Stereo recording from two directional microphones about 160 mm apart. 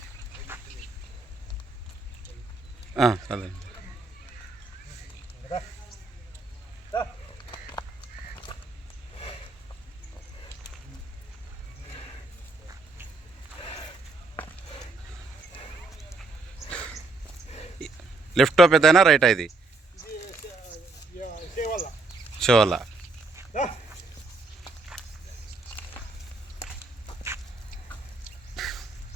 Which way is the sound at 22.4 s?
5° left (ahead or behind).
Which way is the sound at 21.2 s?
55° left (ahead or behind).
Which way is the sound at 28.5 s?
Centre (ahead or behind).